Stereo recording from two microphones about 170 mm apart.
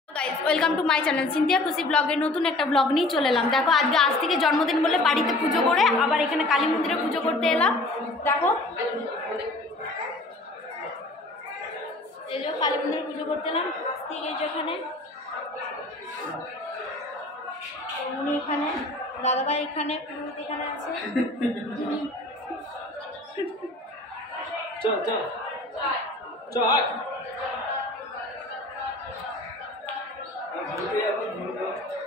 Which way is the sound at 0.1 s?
5° left (ahead or behind).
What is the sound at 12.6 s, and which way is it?
A woman's voice, 20° left (ahead or behind).